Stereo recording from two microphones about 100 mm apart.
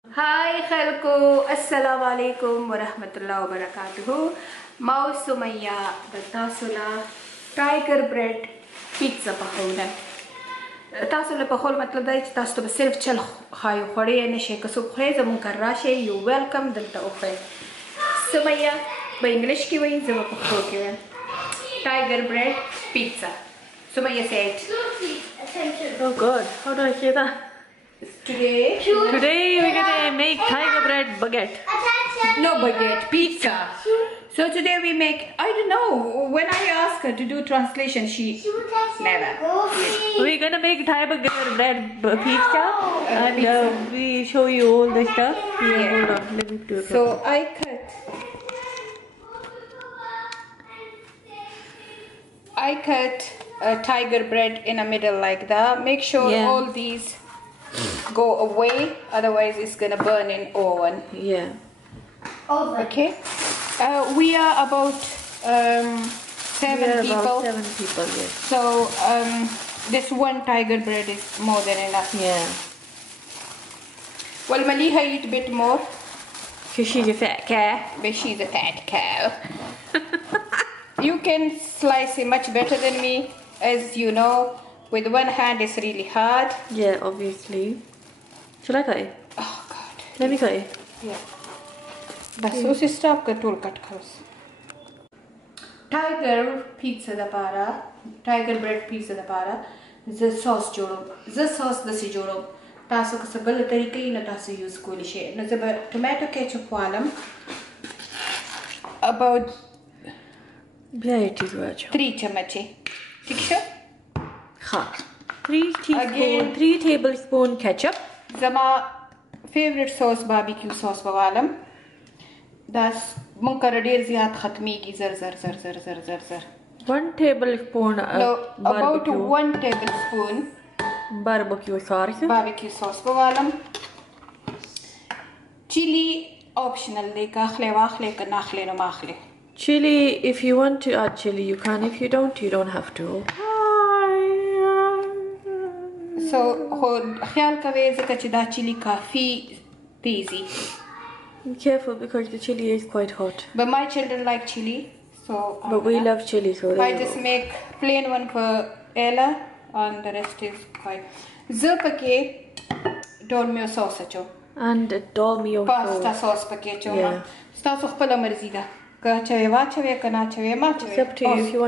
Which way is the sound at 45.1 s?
15° left (ahead or behind).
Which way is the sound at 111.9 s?
15° left (ahead or behind).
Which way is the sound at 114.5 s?
5° left (ahead or behind).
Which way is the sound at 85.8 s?
10° left (ahead or behind).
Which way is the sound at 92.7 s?
5° left (ahead or behind).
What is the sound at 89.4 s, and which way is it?
Cough, 15° left (ahead or behind).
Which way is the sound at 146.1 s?
10° left (ahead or behind).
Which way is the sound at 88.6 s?
Centre (ahead or behind).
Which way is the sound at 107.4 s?
5° left (ahead or behind).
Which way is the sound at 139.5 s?
Centre (ahead or behind).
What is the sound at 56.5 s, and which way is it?
A woman's voice, 15° left (ahead or behind).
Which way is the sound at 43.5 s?
20° left (ahead or behind).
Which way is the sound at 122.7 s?
15° left (ahead or behind).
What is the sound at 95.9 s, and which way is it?
A man's voice, 5° left (ahead or behind).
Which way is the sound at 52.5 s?
10° left (ahead or behind).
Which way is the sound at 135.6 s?
15° left (ahead or behind).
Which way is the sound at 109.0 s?
15° left (ahead or behind).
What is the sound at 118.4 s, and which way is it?
A woman's voice, 15° left (ahead or behind).